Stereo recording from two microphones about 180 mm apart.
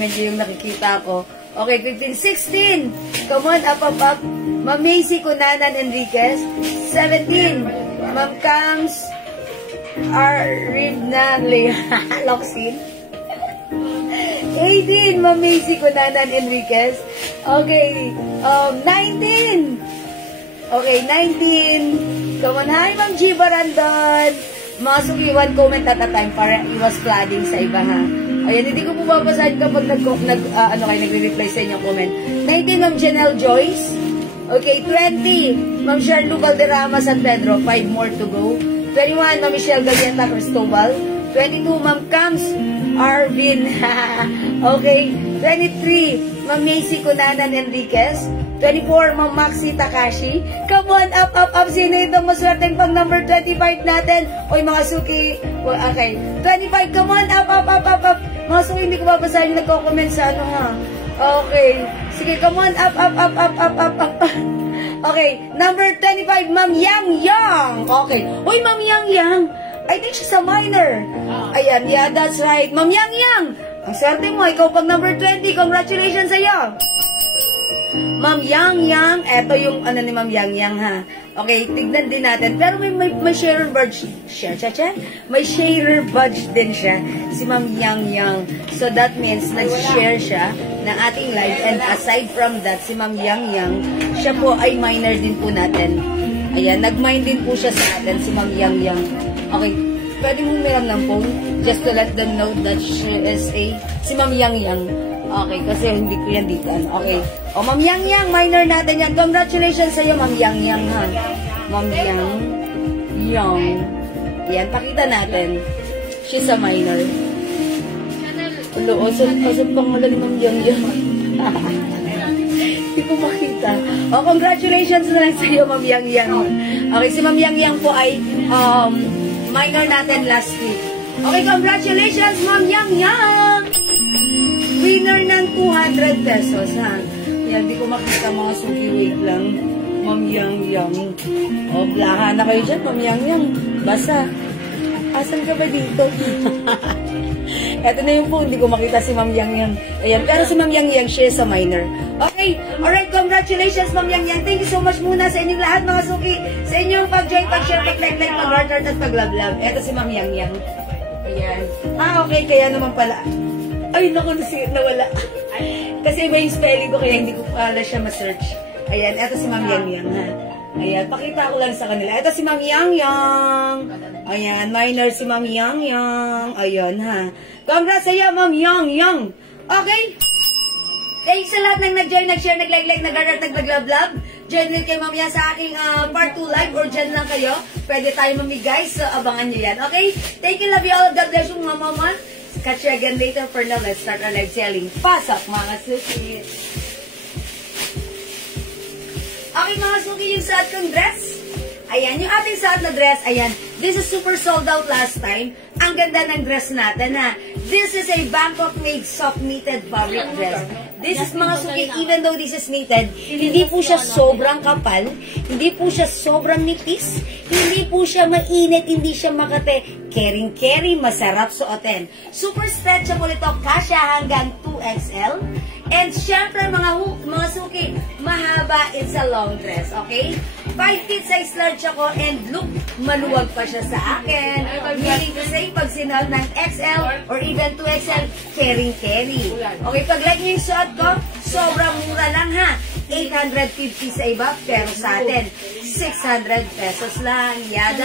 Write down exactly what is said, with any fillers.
Medyo yung nakikita ko. Okay, fifteen, sixteen. Come on, up, up, up. Ma'am Macy Cunanan Enriquez. seventeen. Ma'am Cams Aribna Loxin. eighteen. Ma'am Macy Cunanan Enriquez. Okay, um, nineteen. Okay, nineteen. Come on, hi, Ma'am G. Barandon. Masok iwan comment at a time para iwas flooding sa iba, ha? Ayan, hindi ko po babasahin kapag nag, nag, uh, ano kayo, nagre-reply sa inyong comment. nineteen, Ma'am Janelle Joyce. Okay, twenty, Ma'am Charlo Valderrama San Pedro. five more to go. twenty-one, Ma'am Michelle Galienta Cristobal. twenty-two, Ma'am Cams Arvin. Okay, twenty-three, Ma'am Macy Cunanan Enriquez. twenty-four, Ma'am Maxi Takashi. Come on, up, up, up. Sino itong maswerteng pang number twenty-five natin? Oy, mga suki. Okay, twenty-five, come on, up, up, up, up, up. Mga suki, hindi ko babasahin yung nagko-comment sa ano, ha? Okay, sige, come on, up, up, up, up, up, up, up. Okay, number twenty-five, Ma'am Yang Yang. Okay, uy, Ma'am Yang Yang. I think she's a minor. Ayan, yeah, that's right. Ma'am Yang Yang. Ang swerte mo, ikaw pang number twenty. Congratulations sa'yo. Ma'am Yang Yang, eto yung ano ni Ma'am Yang Yang, ha. Okay, tignan din natin. Pero may, may, may sharer badge. Share, cha, cha? May sharer badge din siya. Si Ma'am Yang Yang. So that means nag-share siya ng ating live. And aside from that, si Ma'am Yang Yang, siya po ay minor din po natin. Ayan, nag-mine din po siya sa atin, si Ma'am Yang Yang. Okay, pwede mong meron ng phone just to let them know that she is a, si Ma'am Yang Yang. Okay, kasi hindi ko yan dito. Okay. O, Ma'am Yang Yang, minor natin yan. Congratulations sa iyo, Ma'am Yang Yang, ha. Ma'am Yang Yang. Yan, pakita natin. She's a minor. Ulo, osan, osan pangalan, Ma'am Yang Yang. Hindi ko makita. O, congratulations na lang sa iyo, Ma'am Yang Yang. Okay, si Ma'am Yang Yang po ay um, minor natin last week. Okay, congratulations, Ma'am Yang Yang. Winner ng two hundred pesos, ha? Yan, di ko makita mga suki. Wait lang. Ma'am Yang Yang. O, blahan na kayo dyan, Ma'am Yang Yang. Basa. Asan ka ba dito? Ito na yung phone. Di ko makita si Ma'am Yang Yang. Ayan, pero si Ma'am Yang Yang, she is a minor. Okay. Alright, congratulations, Ma'am Yang Yang. Thank you so much muna sa inyong lahat, mga suki. Sa inyong pag-join, pag-share, pag-like, like, pag-heart, at pag-love-love. Ito si Ma'am Yang Yang. Ayan. Ah, okay. Kaya naman pala. Ay, naku, nawala. Kasi iba yung spelling ko, kaya hindi ko pala siya ma-search. Ayan, eto si Ma'am Yang Yang, ha. Ayan, pakita ko lang sa kanila. Eto si Ma'am Yang Yang. Ayan, minor si Ma'am Yang Yang. Ayan, ha. Congrats sa'yo, Ma'am Yang Yang. Okay? Thanks sa lahat ng nag-join, nag-share, nag-like, like, nag-heart, nag-love-love. Join din kayo mamaya sa aking uh, part two live or dyan lang kayo. Pwede tayo mamigay, so abangan nyo yan. Okay? Thank you, love you all. God bless you, Mama Man. Catch you again later. For now, let's start our live selling. Pasok, mga suki. Okay, mga suki, yung suot kong dress. Ayan, yung ating suot na dress. Ayan, this is super sold out last time. Ang ganda ng dress natin, ha. This is a Bangkok-made soft knitted fabric dress. This is, mga suki, even though this is knitted, hindi po siya sobrang kapal, hindi po siya sobrang nipis, hindi po siya mainit, hindi siya makate, caring-carry, masarap suotin. Super stretchable ito, kasya hanggang two X L. And syempre, mga, mga suki, mahaba, it's a long dress, okay? five feet size large ako, and look, maluwag pa siya sa akin. Meaning to say, pag sinahal ng X L or even two X L, caring-carry. Okay, pag like nyo yung suot ko, sobrang mura lang, ha? eight hundred fifty sa iba, pero sa atin, six hundred pesos lang. Yada.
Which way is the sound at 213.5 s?
40° left (ahead or behind).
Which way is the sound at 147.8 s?
30° left (ahead or behind).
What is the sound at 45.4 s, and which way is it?
Music, 20° left (ahead or behind).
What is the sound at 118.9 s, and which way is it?
A man's voice, 30° left (ahead or behind).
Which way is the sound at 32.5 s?
20° left (ahead or behind).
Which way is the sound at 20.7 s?
20° left (ahead or behind).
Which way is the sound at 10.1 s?
15° left (ahead or behind).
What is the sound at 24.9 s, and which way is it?
Speech, 20° left (ahead or behind).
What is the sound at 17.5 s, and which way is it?
Music, 20° left (ahead or behind).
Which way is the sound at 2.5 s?
20° left (ahead or behind).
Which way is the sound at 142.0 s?
35° left (ahead or behind).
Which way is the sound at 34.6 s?
20° left (ahead or behind).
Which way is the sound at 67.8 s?
25° left (ahead or behind).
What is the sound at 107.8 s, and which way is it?
Speech, 20° left (ahead or behind).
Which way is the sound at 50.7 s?
20° left (ahead or behind).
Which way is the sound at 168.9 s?
25° left (ahead or behind).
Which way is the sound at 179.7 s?
20° left (ahead or behind).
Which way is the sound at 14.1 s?
20° left (ahead or behind).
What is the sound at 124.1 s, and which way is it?
A man's voice, 25° left (ahead or behind).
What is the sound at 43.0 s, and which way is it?
Speech, 20° left (ahead or behind).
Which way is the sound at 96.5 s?
25° left (ahead or behind).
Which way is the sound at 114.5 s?
25° left (ahead or behind).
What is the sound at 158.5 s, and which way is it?
Speech, 20° left (ahead or behind).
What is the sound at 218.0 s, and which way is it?
Speech, 40° left (ahead or behind).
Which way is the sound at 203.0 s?
20° left (ahead or behind).